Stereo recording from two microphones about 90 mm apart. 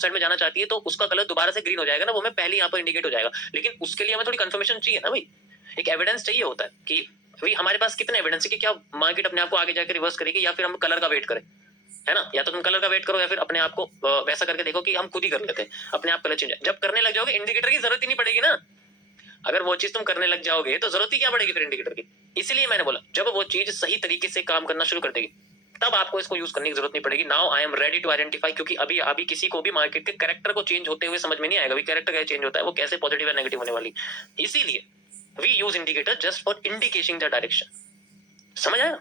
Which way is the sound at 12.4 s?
10° left (ahead or behind).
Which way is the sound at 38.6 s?
15° left (ahead or behind).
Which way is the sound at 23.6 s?
5° left (ahead or behind).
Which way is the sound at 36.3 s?
35° left (ahead or behind).